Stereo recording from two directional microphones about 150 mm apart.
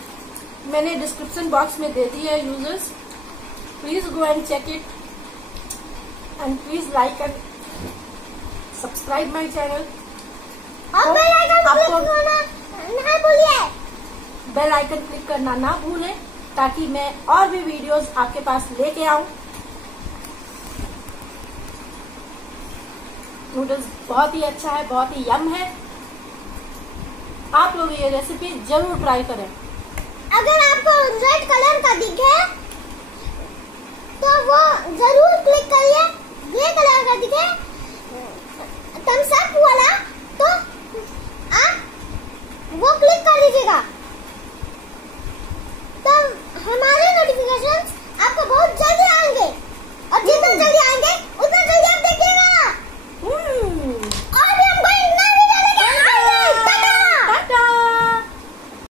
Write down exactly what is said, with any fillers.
मैंने description box में दे दी है users, please go and check it and please like and subscribe my channel. आपको bell icon click करना ना भूलें ताकि मैं और भी वीडियोस आपके पास लेके आऊं। नूडल्स बहुत ही अच्छा है, बहुत ही यम है। आप लोग ये रेसिपी जरूर ट्राई करें। अगर आपको रेड कलर का दिखे तो वो जरूर क्लिक करिए, ये कलर का दिखे थम्स अप वाला तो आप वो क्लिक कर दीजिएगा, तो हमारे नोटिफिकेशंस आपको बहुत जल्दी आएंगे और जितना जल्दी आएंगे उतना जल्दी आप देखिएगा। और भी हम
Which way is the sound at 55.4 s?
15° left (ahead or behind).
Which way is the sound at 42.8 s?
25° left (ahead or behind).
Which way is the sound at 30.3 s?
30° left (ahead or behind).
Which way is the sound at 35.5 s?
30° left (ahead or behind).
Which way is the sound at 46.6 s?
30° left (ahead or behind).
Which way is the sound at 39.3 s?
30° left (ahead or behind).